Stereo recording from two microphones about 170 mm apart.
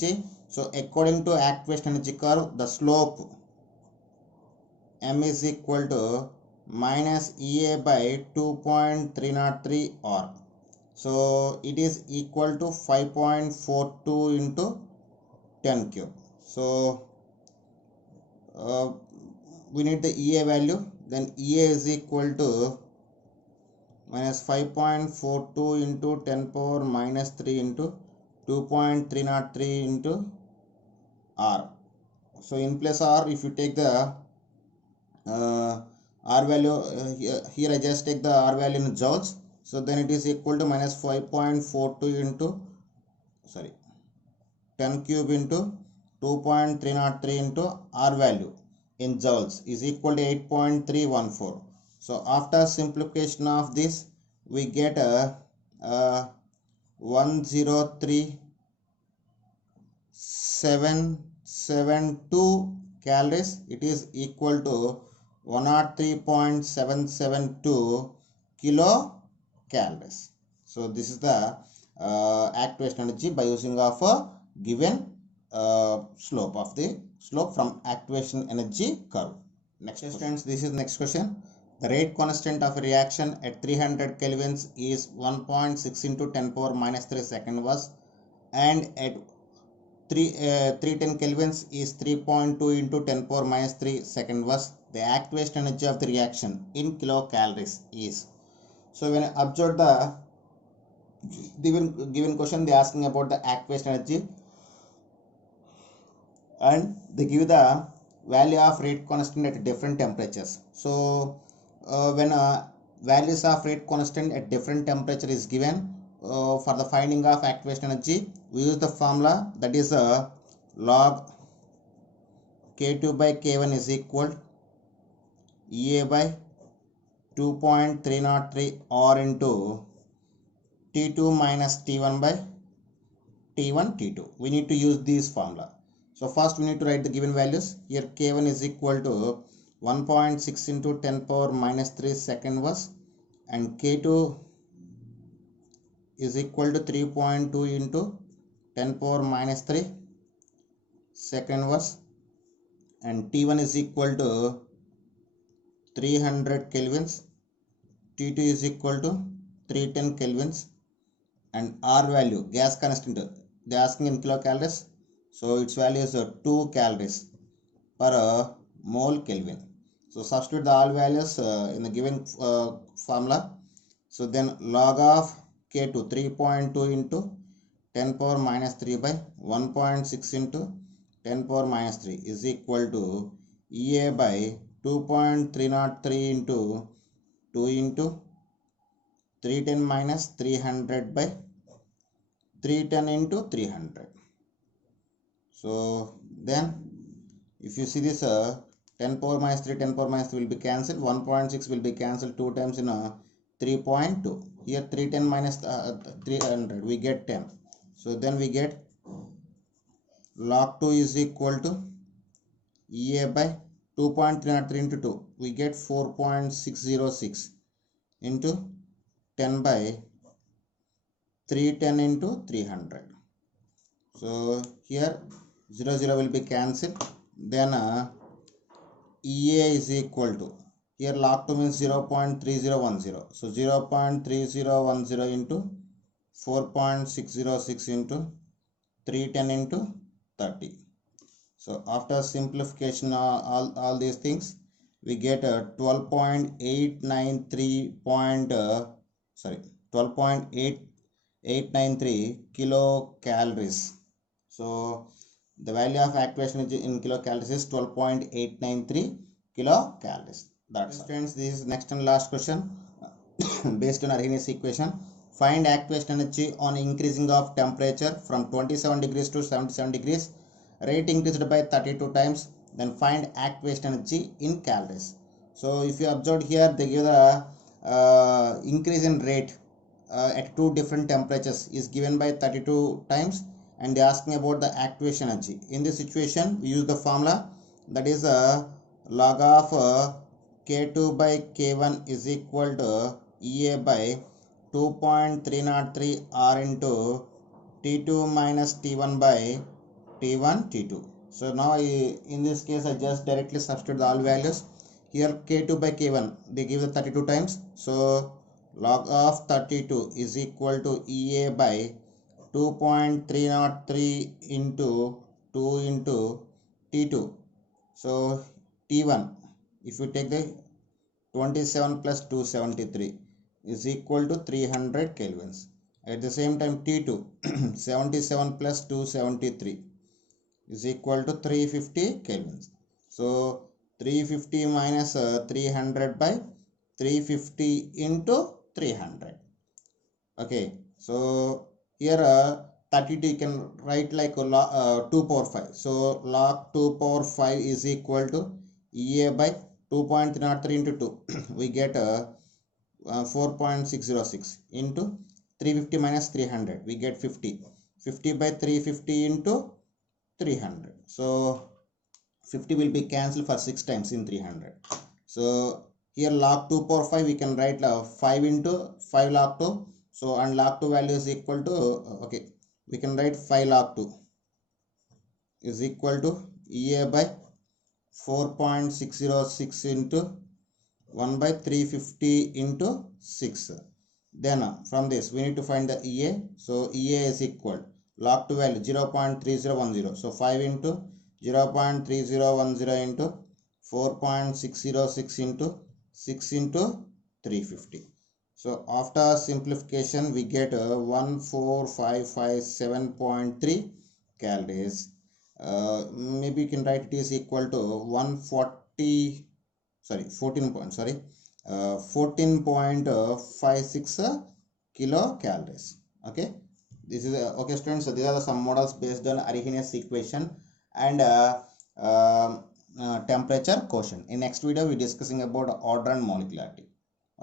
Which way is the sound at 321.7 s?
60° left (ahead or behind).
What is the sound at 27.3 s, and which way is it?
Speech, 90° left.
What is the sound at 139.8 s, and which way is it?
Speech, 75° left (ahead or behind).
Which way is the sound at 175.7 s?
85° left.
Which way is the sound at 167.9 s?
50° left (ahead or behind).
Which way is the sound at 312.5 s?
60° left (ahead or behind).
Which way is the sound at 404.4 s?
65° left (ahead or behind).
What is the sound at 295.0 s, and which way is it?
Speech, 65° left (ahead or behind).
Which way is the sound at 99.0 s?
50° left (ahead or behind).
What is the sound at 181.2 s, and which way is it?
Speech, 65° left (ahead or behind).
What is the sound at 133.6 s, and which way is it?
Speech, 65° left (ahead or behind).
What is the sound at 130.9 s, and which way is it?
Speech, 55° left (ahead or behind).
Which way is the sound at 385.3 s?
55° left (ahead or behind).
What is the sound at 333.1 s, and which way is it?
Speech, 90° left.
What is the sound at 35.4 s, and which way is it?
Speech, 50° left (ahead or behind).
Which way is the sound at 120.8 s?
70° left (ahead or behind).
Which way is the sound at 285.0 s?
55° left (ahead or behind).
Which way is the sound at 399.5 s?
70° left (ahead or behind).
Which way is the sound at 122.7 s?
90° left.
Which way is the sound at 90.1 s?
60° left (ahead or behind).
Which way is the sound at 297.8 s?
75° left (ahead or behind).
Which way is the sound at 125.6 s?
90° left.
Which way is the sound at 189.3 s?
65° left (ahead or behind).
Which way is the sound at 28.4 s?
60° left (ahead or behind).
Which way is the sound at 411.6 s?
55° left (ahead or behind).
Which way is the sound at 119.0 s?
70° left (ahead or behind).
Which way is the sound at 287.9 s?
85° left.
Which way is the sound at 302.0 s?
45° left (ahead or behind).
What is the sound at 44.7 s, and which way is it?
Speech, 55° left (ahead or behind).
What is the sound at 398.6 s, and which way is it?
Speech, 60° left (ahead or behind).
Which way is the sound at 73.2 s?
40° left (ahead or behind).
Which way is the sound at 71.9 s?
45° left (ahead or behind).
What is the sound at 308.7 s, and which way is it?
Speech, 65° left (ahead or behind).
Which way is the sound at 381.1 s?
55° left (ahead or behind).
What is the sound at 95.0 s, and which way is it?
Speech, 55° left (ahead or behind).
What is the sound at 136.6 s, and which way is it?
Speech, 55° left (ahead or behind).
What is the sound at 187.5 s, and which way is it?
Speech, 55° left (ahead or behind).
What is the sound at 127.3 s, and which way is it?
Speech, 65° left (ahead or behind).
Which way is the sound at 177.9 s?
65° left (ahead or behind).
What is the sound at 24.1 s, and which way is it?
Speech, 65° left (ahead or behind).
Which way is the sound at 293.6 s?
90° left.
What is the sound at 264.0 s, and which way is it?
Speech, 60° left (ahead or behind).